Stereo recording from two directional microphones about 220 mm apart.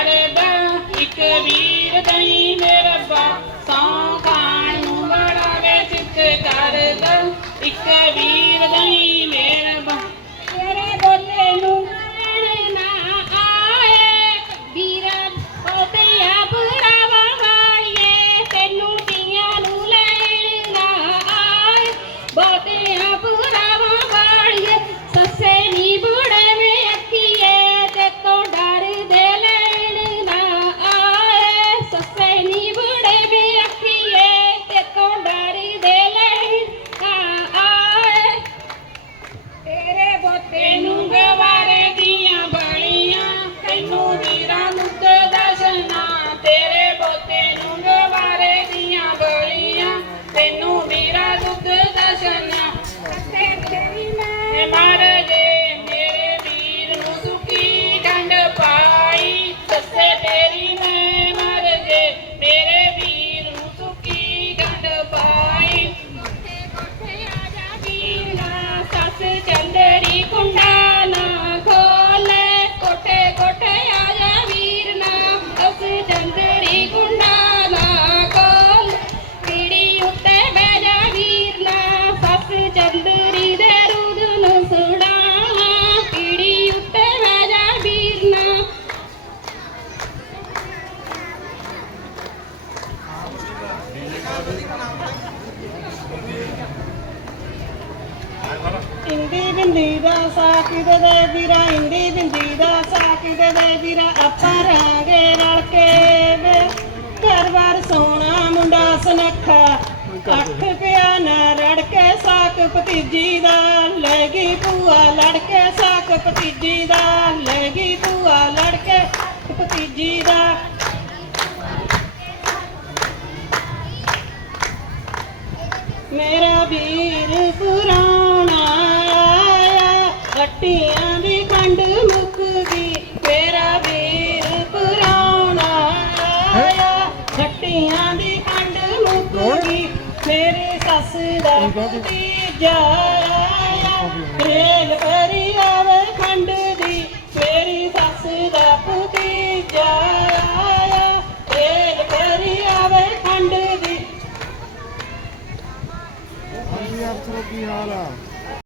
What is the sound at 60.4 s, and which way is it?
Child singing, 45° right (ahead or behind).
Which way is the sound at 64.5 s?
45° right (ahead or behind).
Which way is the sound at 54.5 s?
45° right (ahead or behind).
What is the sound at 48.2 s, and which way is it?
Music, 40° right (ahead or behind).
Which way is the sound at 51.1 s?
45° right (ahead or behind).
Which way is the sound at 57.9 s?
45° right (ahead or behind).